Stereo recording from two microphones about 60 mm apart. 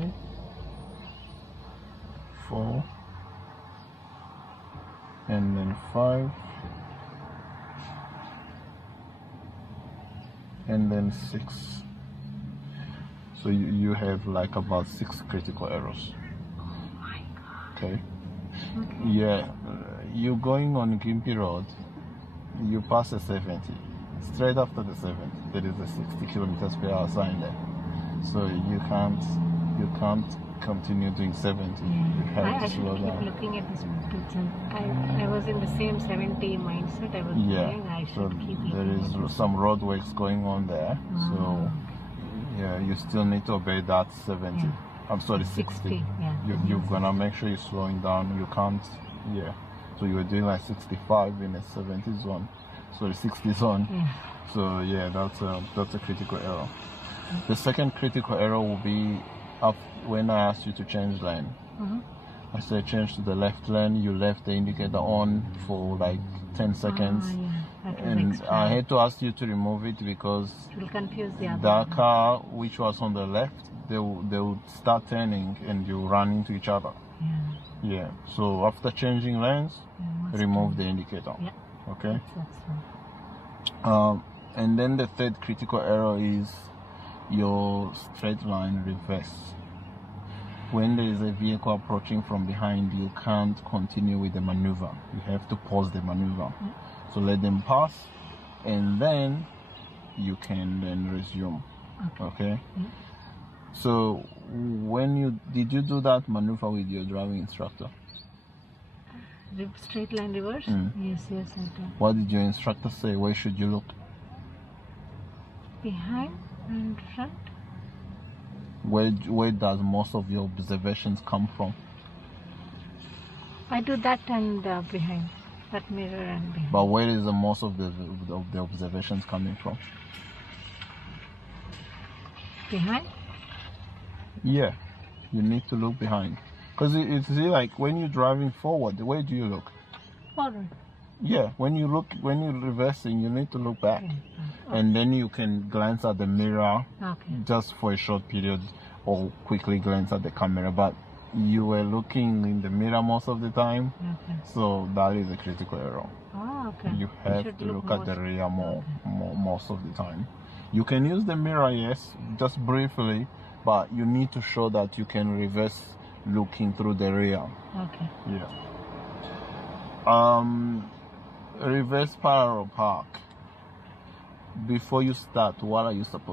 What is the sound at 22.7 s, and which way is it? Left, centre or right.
Speech, right.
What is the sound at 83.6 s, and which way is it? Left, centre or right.
Speech, right.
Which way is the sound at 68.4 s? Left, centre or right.
Right.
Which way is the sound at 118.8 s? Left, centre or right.
Right.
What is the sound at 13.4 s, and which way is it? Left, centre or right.
Speech, right.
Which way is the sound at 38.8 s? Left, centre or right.
Right.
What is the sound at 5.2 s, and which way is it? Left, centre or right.
Speech, right.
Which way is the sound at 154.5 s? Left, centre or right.
Right.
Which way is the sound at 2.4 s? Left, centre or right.
Right.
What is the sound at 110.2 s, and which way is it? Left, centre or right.
Speech, centre.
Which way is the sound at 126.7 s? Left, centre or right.
Right.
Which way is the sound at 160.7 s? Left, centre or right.
Right.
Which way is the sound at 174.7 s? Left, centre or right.
Right.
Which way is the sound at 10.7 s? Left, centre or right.
Right.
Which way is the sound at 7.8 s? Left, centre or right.
Right.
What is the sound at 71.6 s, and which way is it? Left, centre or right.
Speech, right.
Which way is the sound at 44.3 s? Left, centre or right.
Right.